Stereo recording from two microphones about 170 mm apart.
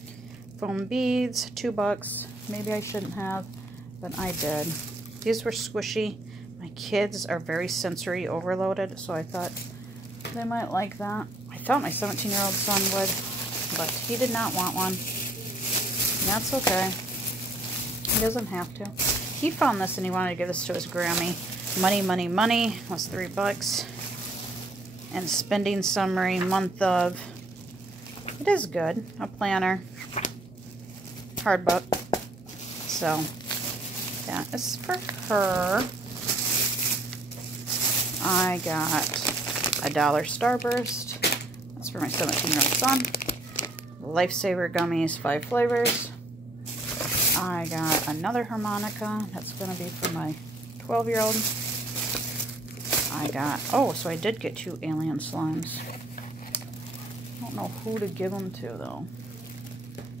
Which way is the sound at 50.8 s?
5° left (ahead or behind).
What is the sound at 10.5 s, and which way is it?
Speech, 15° left (ahead or behind).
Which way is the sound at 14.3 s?
5° left (ahead or behind).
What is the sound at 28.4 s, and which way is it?
A woman's voice, 5° left (ahead or behind).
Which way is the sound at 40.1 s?
5° left (ahead or behind).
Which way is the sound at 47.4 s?
5° left (ahead or behind).